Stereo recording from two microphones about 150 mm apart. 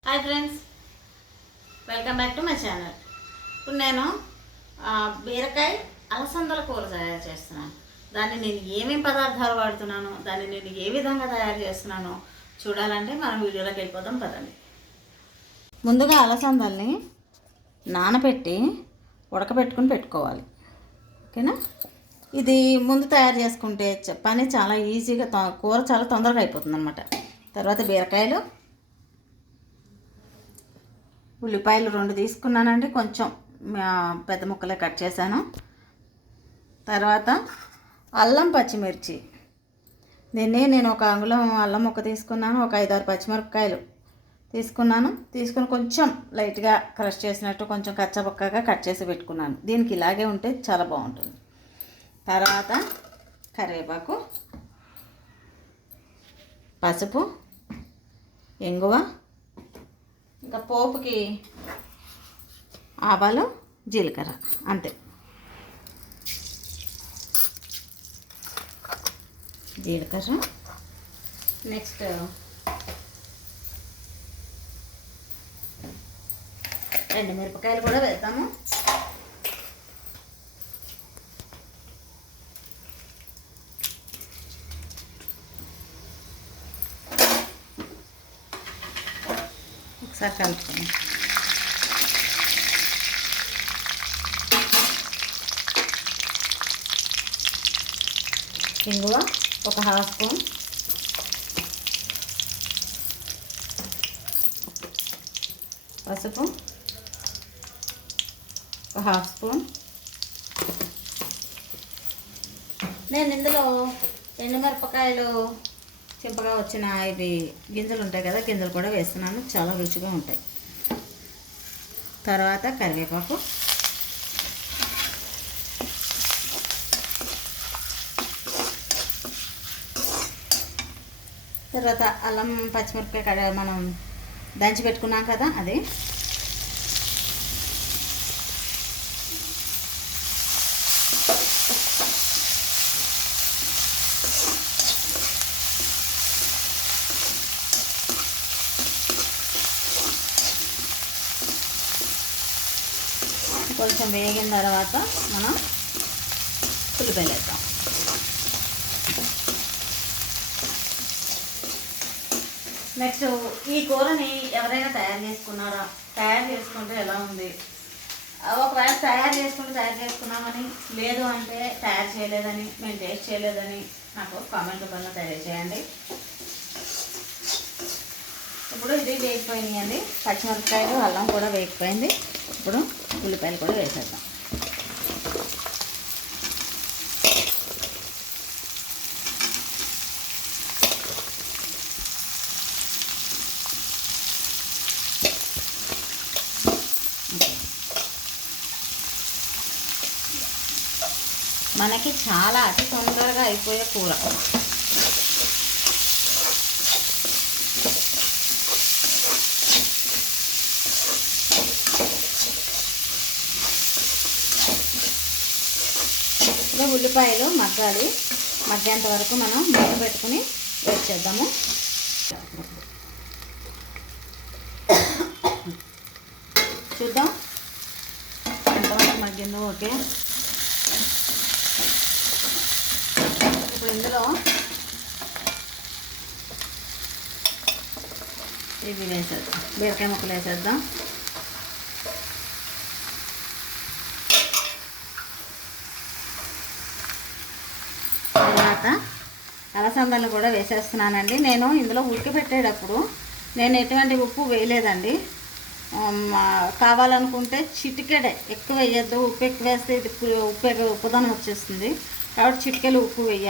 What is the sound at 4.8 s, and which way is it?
A woman's voice, centre (ahead or behind).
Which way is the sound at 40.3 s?
20° left (ahead or behind).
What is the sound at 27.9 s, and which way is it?
A woman's voice, 35° left (ahead or behind).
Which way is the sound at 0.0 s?
Centre (ahead or behind).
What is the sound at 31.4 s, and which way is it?
Speech, 15° left (ahead or behind).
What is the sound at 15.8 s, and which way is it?
Speech, 35° left (ahead or behind).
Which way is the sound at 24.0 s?
40° left (ahead or behind).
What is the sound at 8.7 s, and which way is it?
A woman's voice, centre (ahead or behind).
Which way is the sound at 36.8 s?
15° left (ahead or behind).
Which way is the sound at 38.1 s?
25° left (ahead or behind).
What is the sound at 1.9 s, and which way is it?
A woman's voice, 5° right (ahead or behind).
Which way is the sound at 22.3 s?
25° left (ahead or behind).